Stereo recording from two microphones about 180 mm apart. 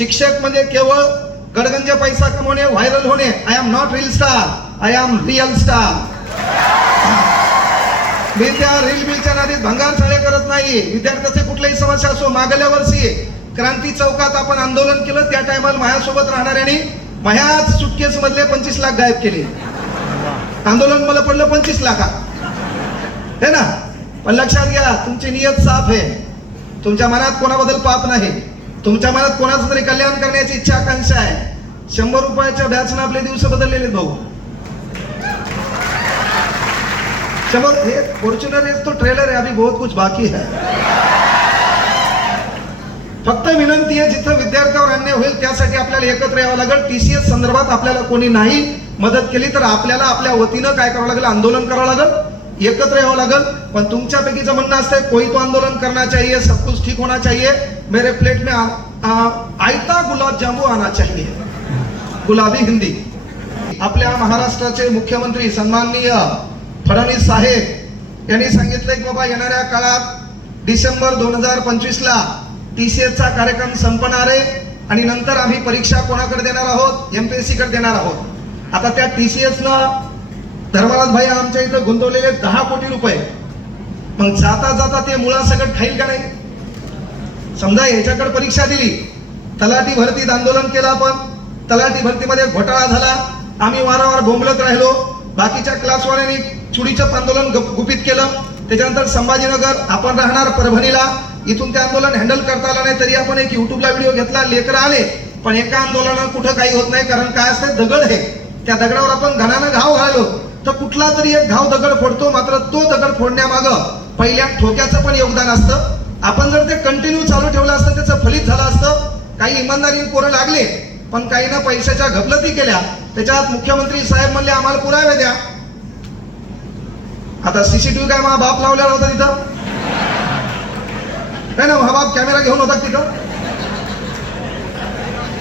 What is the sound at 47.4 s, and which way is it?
Speech, 10° right (ahead or behind).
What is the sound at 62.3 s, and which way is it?
Speech, 10° right (ahead or behind).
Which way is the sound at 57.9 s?
10° right (ahead or behind).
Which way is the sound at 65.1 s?
15° right (ahead or behind).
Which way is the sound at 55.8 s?
10° right (ahead or behind).